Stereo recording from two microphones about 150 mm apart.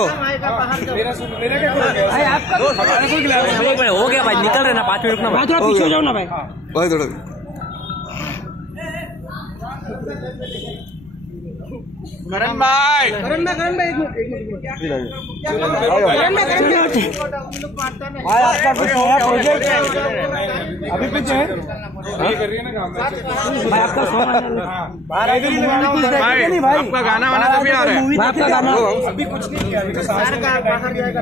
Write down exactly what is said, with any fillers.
मेरा सुन, मेरा क्या भाई आपका एक मिनट हो गया भाई, निकल रहे ना, पाँच मिनट रुकना भाई, थोड़ा पीछे हो जाओ ना भाई भाई थोड़ा। करण भाई करण भाई करण भाई एक मिनट एक मिनट भाई आपका कुछ नया प्रोजेक्ट अभी कुछ है कर रही है ना काम भाई आपका भाई आपका गाना वाना कभी आ रहा है? आपका गाना अभी कुछ नहीं किया, अभी तो बाहर जाएगा।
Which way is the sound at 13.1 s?
20° left (ahead or behind).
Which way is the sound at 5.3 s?
45° left (ahead or behind).